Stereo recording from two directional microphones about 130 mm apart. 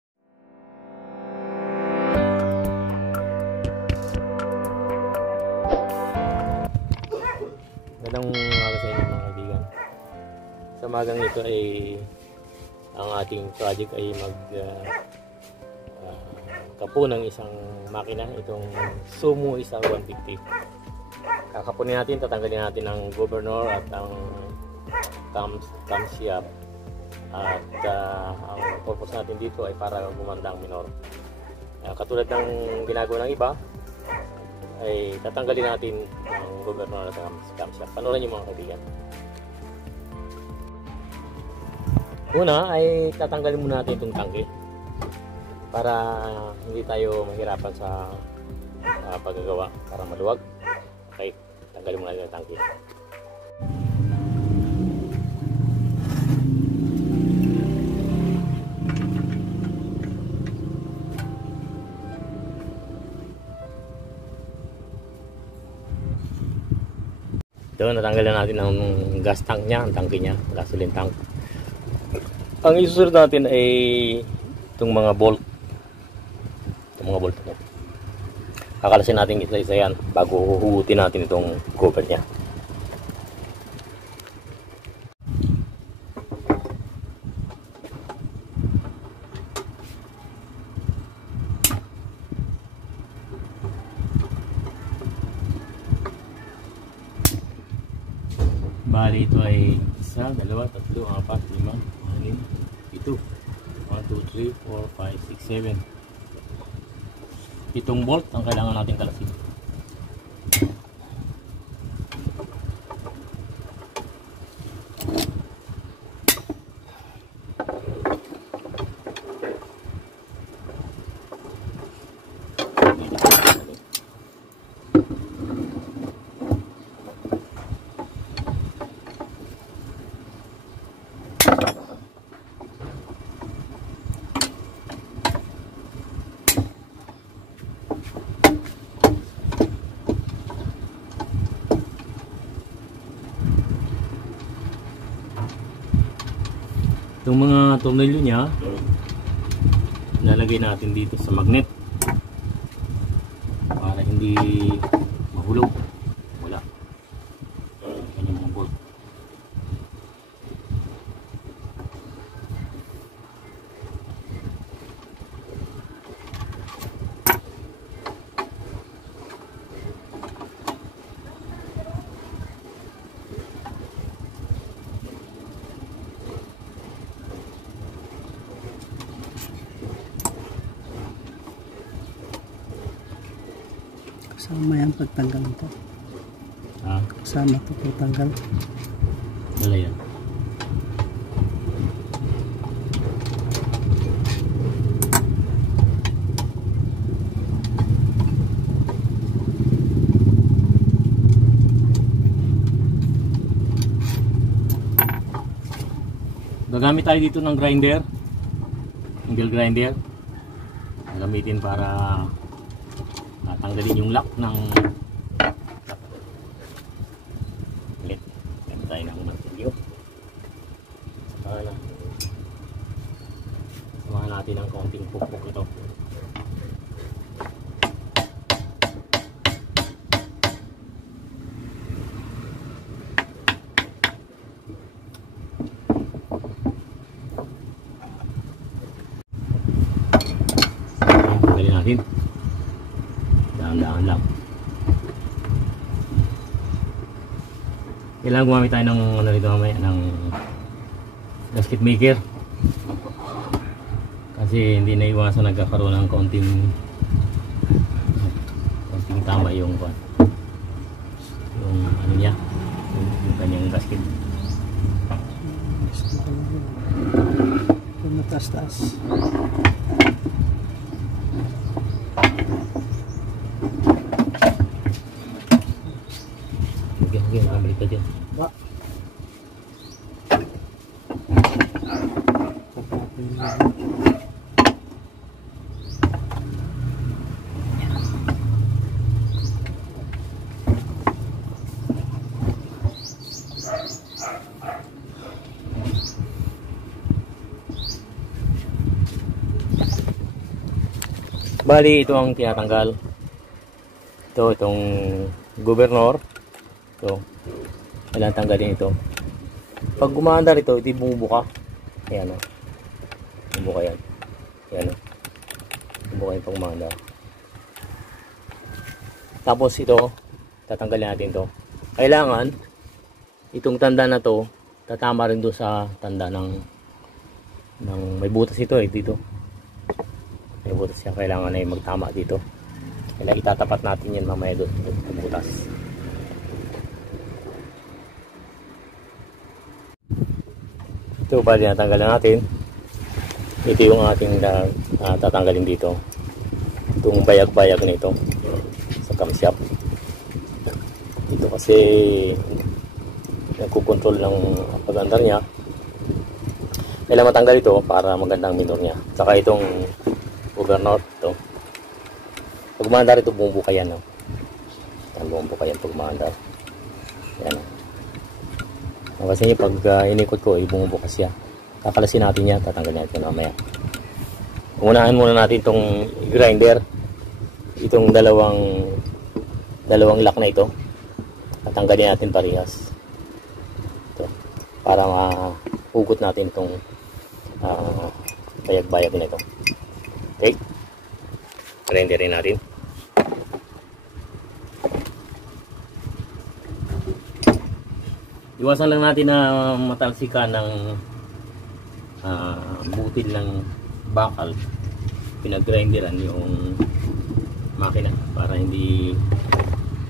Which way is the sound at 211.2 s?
40° left (ahead or behind).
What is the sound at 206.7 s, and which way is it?
Speech, 45° left (ahead or behind).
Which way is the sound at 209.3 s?
45° left (ahead or behind).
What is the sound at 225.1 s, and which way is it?
Vehicle, 35° left (ahead or behind).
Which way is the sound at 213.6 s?
45° left (ahead or behind).